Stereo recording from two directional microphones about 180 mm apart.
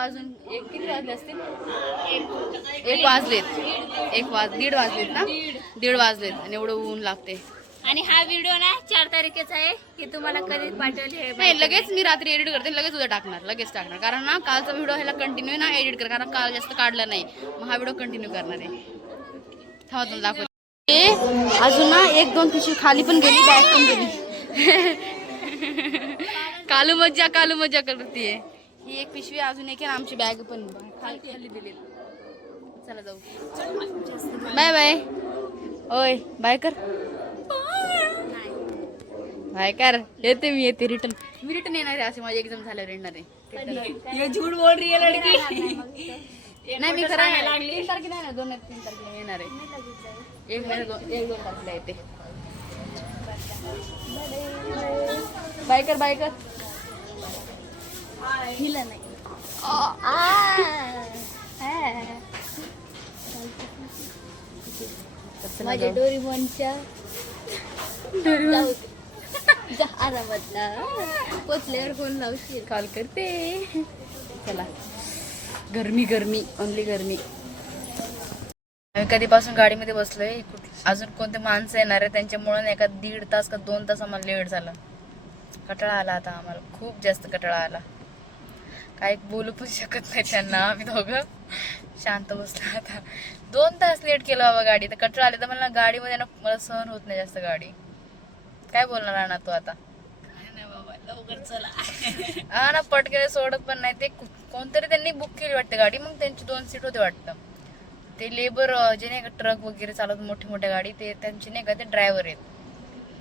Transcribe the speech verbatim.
अजून एक किती वाजले असतील? एक वाजलेत एक वाज दीड वाजलेत ना दीड वाजलेत आणि एवढं ऊन लागते. आणि हा व्हिडिओ ना चार तारखेचा आहे की तुम्हाला कधी पाठवले हे नाही. लगेच मी रात्री एडिट करते, लगेच उद्या टाकणार, लगेच टाकणार. कारण ना कालचा व्हिडिओ ह्याला कंटिन्यू ना एडिट कर, कारण काल जास्त काढला नाही. मग हा व्हिडिओ कंटिन्यू करणार आहे. थांबा तुम्ही दाखवते. अजून ना एक दोन पिशवी खाली पण गेली, बॅग पण गेली. कालू मज्जा कालू मज्जा करतीये. ही एक पिशवी अजून एक आहे, आमची बॅग पण खाली खाली दिली. चला जाऊ. Bye bye. ओय बाय कर बाय कर. येते मी येते रिटर्न. मी रिटर्न येणार आहे. असे माझी एक्झाम झाल्यावर येणार आहे. ये झूठ बोल रही है लड़की. नाही मी खरं लागली. तीन तारखेला नाही ना, दोन तीन तारखेला येणार आहे. एक महिना दोन एक दोन तारखेला येते. बाय कर बाय कर. हिला नाही. माझ्या डोरेमॉनच्या आरामातला पोचल्यावर फोन लावशील, कॉल करते. चला. गरमी गरमी ओनली गरमी. आम्ही कधीपासून गाडीमध्ये बसलोय. अजून कोणते माणसं येणार आहे त्यांच्यामुळे एका दीड तास का दोन तास आम्हाला लेट झाला. कटाळा आला आता आम्हाला, खूप जास्त कटाळा आला. काही बोलू पण शकत नाही त्यांना. आम्ही दोघं शांत बसलो. आता दोन तास लेट केलं बाबा गाडी. तर कटाळा आले तर मला गाडीमध्ये ना मला सहन होत नाही जास्त गाडी. काय बोलणार ना तू आता? नाही बाबा लवकर चला. हा ना पटकन सोडत पण नाही. ते कोणतरी त्यांनी बुक केली वाटते गाडी, मग त्यांची दोन सीट होते वाटतं. ते लेबर जे नाही का ट्रक वगैरे चालवत मोठे मोठ्या गाडी, ते त्यांचे नाही का ते ड्रायव्हर आहेत.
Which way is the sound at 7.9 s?
45° left (ahead or behind).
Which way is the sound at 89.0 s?
10° left (ahead or behind).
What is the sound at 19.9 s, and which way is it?
A woman's voice, centre (ahead or behind).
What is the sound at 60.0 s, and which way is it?
Speech, 10° left (ahead or behind).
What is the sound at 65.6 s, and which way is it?
Speech, 15° left (ahead or behind).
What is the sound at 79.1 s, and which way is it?
A woman's voice, 10° left (ahead or behind).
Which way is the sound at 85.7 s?
15° left (ahead or behind).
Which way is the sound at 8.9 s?
25° left (ahead or behind).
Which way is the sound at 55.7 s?
10° left (ahead or behind).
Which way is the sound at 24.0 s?
25° left (ahead or behind).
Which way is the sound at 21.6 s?
20° left (ahead or behind).